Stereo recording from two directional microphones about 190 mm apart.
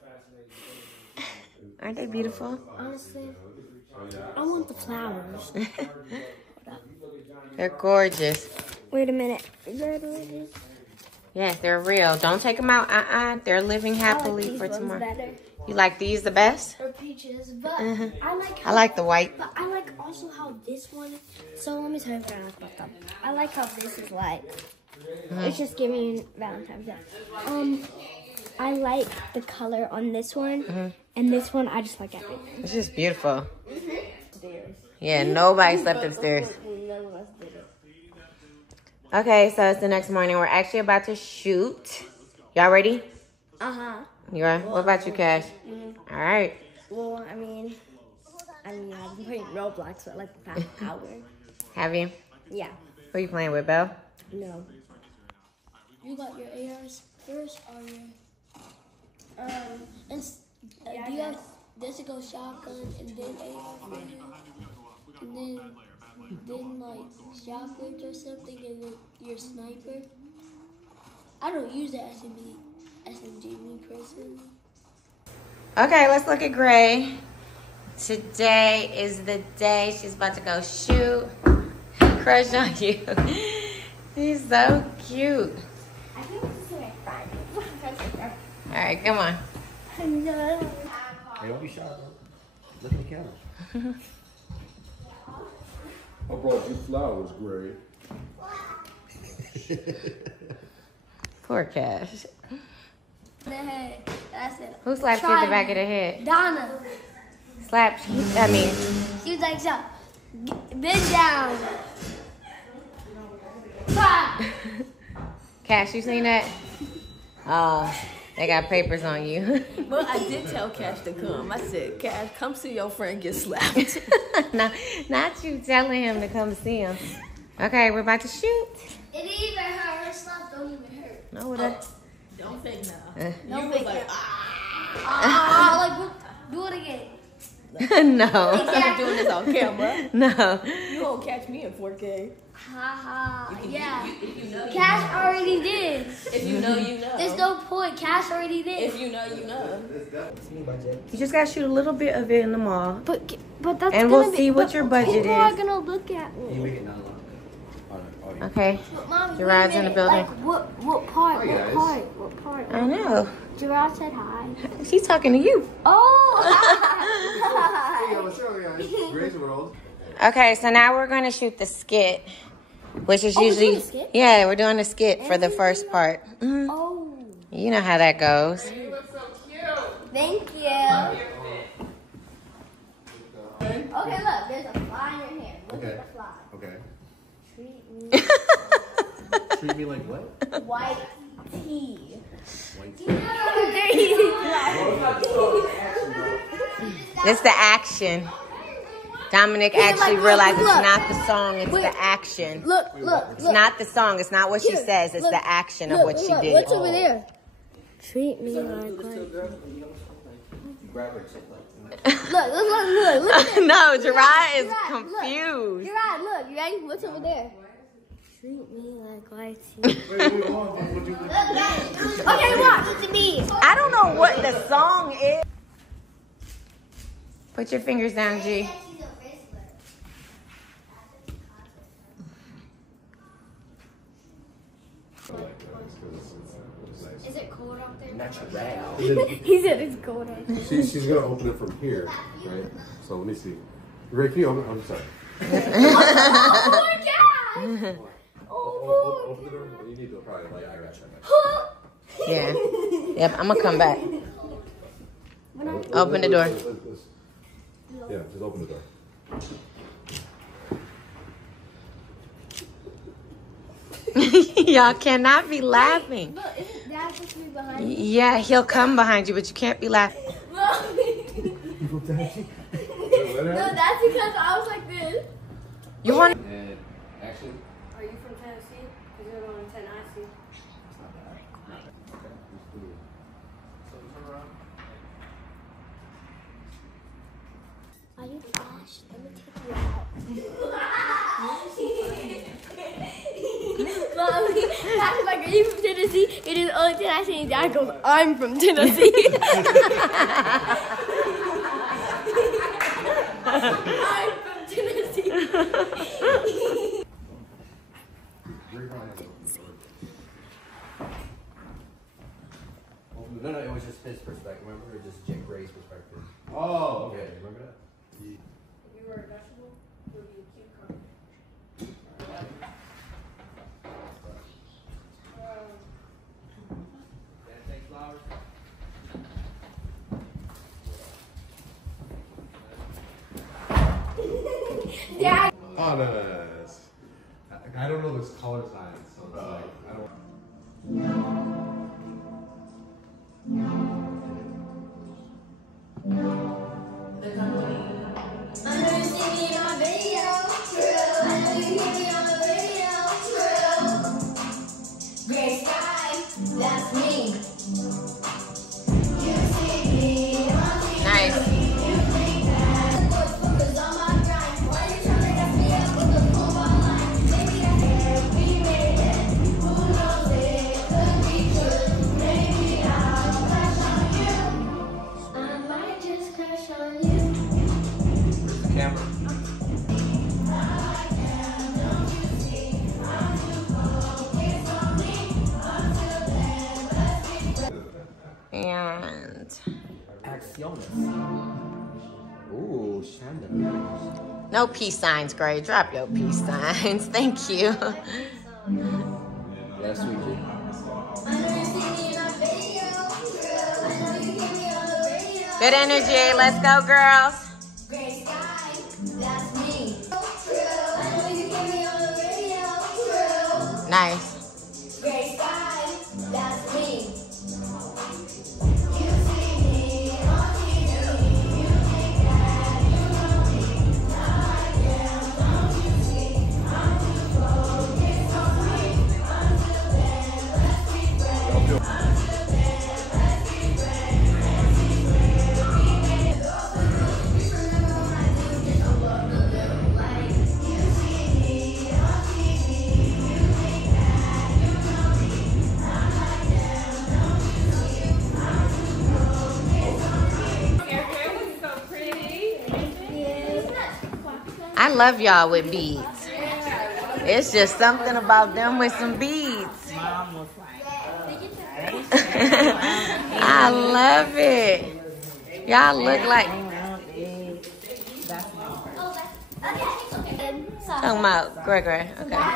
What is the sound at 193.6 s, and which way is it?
A woman's voice, centre (ahead or behind).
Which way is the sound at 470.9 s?
Centre (ahead or behind).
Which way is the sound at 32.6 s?
5° right (ahead or behind).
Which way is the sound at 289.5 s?
Centre (ahead or behind).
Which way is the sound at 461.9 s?
10° right (ahead or behind).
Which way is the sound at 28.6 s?
35° right (ahead or behind).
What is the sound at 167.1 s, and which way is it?
Laughter, 20° right (ahead or behind).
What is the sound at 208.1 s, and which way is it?
A woman's voice, centre (ahead or behind).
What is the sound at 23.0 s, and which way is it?
Speech, 55° right (ahead or behind).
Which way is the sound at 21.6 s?
35° right (ahead or behind).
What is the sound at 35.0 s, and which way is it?
A man's voice, 5° right (ahead or behind).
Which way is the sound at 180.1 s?
15° right (ahead or behind).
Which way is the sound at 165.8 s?
55° right (ahead or behind).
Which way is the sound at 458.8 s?
Centre (ahead or behind).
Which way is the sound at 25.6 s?
30° right (ahead or behind).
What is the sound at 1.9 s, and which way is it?
Speech, 10° right (ahead or behind).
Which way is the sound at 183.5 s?
Centre (ahead or behind).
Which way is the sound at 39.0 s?
Centre (ahead or behind).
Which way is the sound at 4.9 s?
Centre (ahead or behind).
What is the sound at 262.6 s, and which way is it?
Scissors, 35° left (ahead or behind).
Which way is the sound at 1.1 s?
Centre (ahead or behind).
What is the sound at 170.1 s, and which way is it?
A woman's voice, centre (ahead or behind).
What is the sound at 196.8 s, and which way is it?
A woman's voice, 5° right (ahead or behind).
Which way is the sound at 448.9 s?
Centre (ahead or behind).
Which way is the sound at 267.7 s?
Centre (ahead or behind).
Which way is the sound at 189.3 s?
Centre (ahead or behind).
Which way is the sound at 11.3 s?
10° left (ahead or behind).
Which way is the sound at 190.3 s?
5° right (ahead or behind).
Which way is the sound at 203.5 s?
10° right (ahead or behind).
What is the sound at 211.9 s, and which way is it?
A woman's voice, 5° right (ahead or behind).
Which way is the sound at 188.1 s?
5° right (ahead or behind).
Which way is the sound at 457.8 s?
15° right (ahead or behind).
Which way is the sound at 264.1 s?
Centre (ahead or behind).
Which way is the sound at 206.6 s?
25° left (ahead or behind).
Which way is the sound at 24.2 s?
45° right (ahead or behind).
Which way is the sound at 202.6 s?
20° left (ahead or behind).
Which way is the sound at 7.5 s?
Centre (ahead or behind).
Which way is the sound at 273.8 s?
Centre (ahead or behind).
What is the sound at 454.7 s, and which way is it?
A woman's voice, centre (ahead or behind).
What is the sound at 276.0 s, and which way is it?
A man's voice, 10° left (ahead or behind).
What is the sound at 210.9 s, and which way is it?
A man's voice, 20° left (ahead or behind).